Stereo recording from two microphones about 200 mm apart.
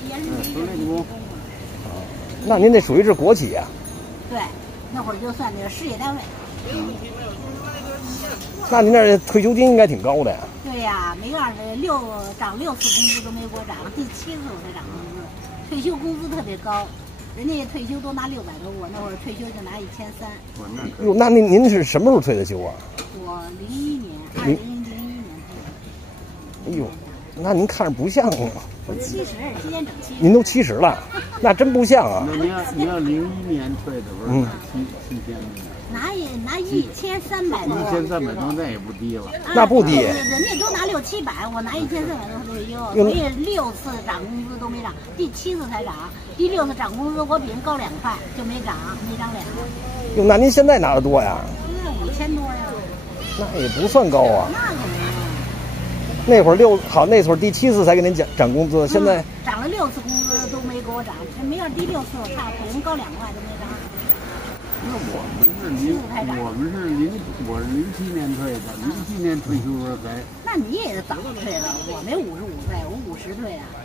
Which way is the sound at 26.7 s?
15° left (ahead or behind).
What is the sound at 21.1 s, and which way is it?
Speech, 15° left (ahead or behind).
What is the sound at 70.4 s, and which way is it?
Speech, 10° left (ahead or behind).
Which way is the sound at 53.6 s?
15° left (ahead or behind).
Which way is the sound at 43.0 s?
10° left (ahead or behind).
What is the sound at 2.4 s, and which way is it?
Speech, 20° left (ahead or behind).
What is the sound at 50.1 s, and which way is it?
Speech, 15° left (ahead or behind).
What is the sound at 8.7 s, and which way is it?
Speech, 15° left (ahead or behind).